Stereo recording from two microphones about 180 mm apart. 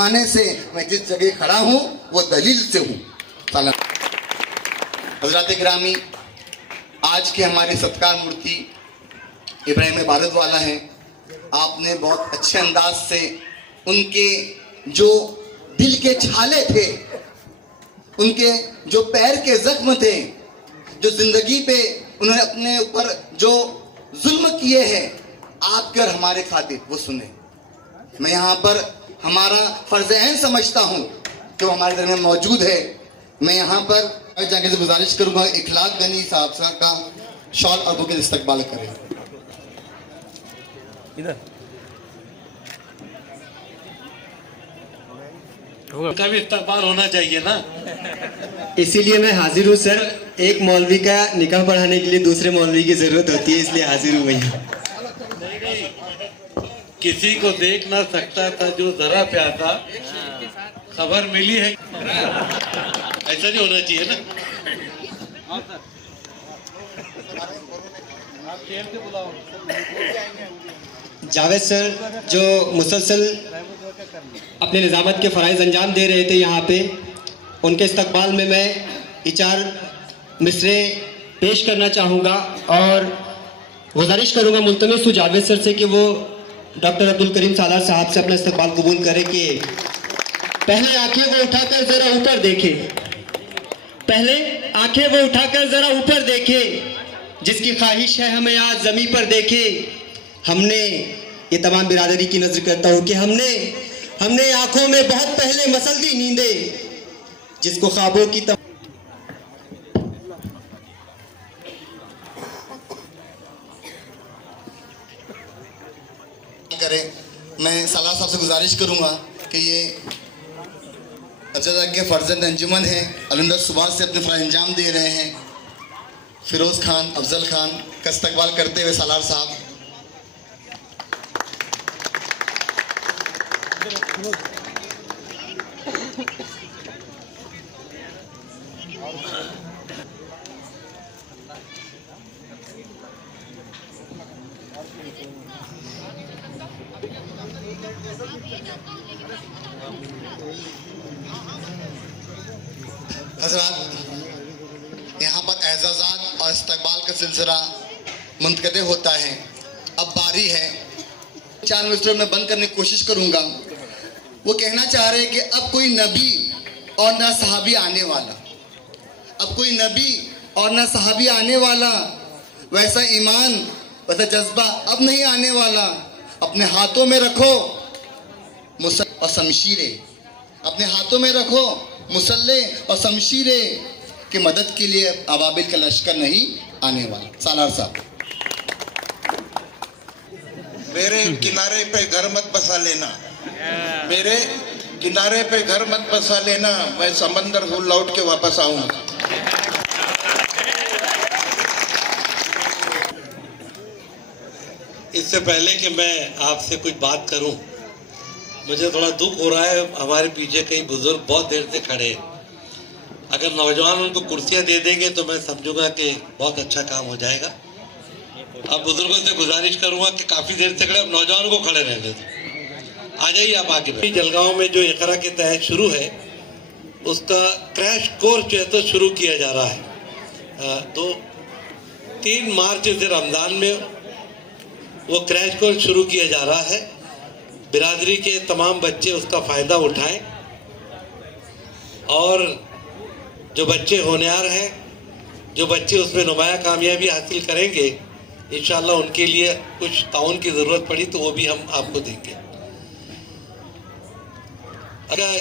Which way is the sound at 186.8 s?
55° left (ahead or behind).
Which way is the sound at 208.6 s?
45° left (ahead or behind).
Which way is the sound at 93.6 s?
50° left (ahead or behind).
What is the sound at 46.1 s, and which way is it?
A man's voice, 60° left (ahead or behind).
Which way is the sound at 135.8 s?
55° right (ahead or behind).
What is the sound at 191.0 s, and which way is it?
A man's voice, 30° left (ahead or behind).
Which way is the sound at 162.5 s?
60° left (ahead or behind).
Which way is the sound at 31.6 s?
60° left (ahead or behind).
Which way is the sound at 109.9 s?
60° left (ahead or behind).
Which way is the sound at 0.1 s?
60° left (ahead or behind).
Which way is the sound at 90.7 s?
45° left (ahead or behind).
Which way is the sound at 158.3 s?
75° right (ahead or behind).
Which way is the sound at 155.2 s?
80° right.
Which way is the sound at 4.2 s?
35° right (ahead or behind).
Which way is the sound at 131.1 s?
70° right (ahead or behind).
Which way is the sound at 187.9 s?
60° right (ahead or behind).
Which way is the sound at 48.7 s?
60° left (ahead or behind).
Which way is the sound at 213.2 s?
40° left (ahead or behind).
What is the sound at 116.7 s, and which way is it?
A man's voice, 50° left (ahead or behind).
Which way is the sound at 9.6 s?
60° left (ahead or behind).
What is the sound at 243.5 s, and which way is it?
A man's voice, 50° left (ahead or behind).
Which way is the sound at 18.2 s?
60° left (ahead or behind).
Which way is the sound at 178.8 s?
60° left (ahead or behind).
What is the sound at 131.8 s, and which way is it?
Clapping, 70° right (ahead or behind).